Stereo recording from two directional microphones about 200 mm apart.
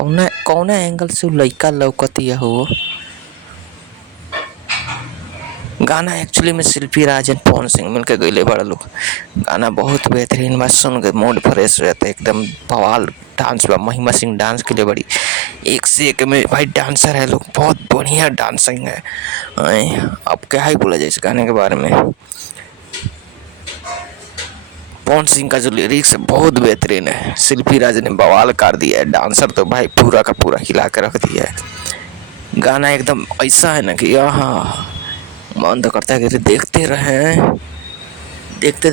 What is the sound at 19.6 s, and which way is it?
Speech, 60° right (ahead or behind).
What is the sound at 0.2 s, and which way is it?
Speech, 60° right (ahead or behind).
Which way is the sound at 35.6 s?
60° right (ahead or behind).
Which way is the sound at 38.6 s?
55° right (ahead or behind).